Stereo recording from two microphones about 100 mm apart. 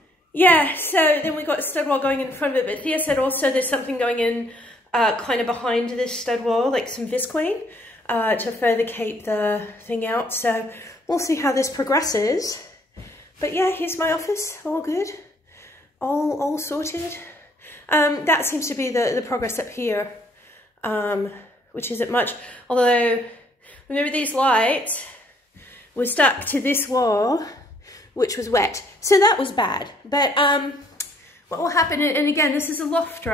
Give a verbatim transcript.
Yeah, so then we got stud wall going in front of it, but Thea said also there's something going in uh, kind of behind this stud wall, like some visqueen, uh, to further cape the thing out. So we'll see how this progresses. But yeah, here's my office, all good, all all sorted. Um, that seems to be the, the progress up here, um, which isn't much. Although, remember these lights were stuck to this wall, which was wet. So that was bad. But um, what will happen, and again, this is a loft, right?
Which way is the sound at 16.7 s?
25° left (ahead or behind).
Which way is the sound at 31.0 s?
30° left (ahead or behind).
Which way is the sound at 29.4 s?
50° left (ahead or behind).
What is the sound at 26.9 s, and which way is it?
A woman's voice, 35° left (ahead or behind).